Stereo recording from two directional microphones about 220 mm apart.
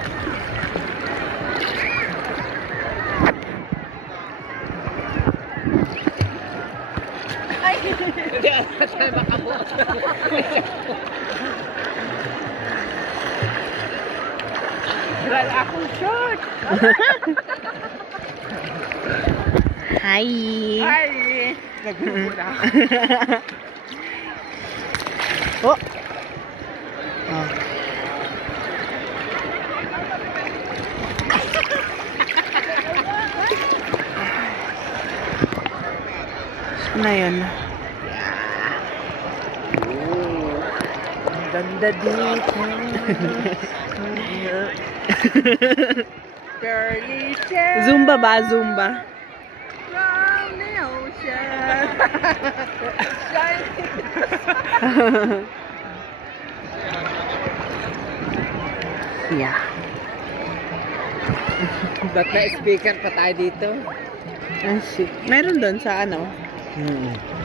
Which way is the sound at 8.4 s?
30° right (ahead or behind).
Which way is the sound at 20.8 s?
10° left (ahead or behind).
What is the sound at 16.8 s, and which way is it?
Speech, 5° left (ahead or behind).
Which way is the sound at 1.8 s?
45° left (ahead or behind).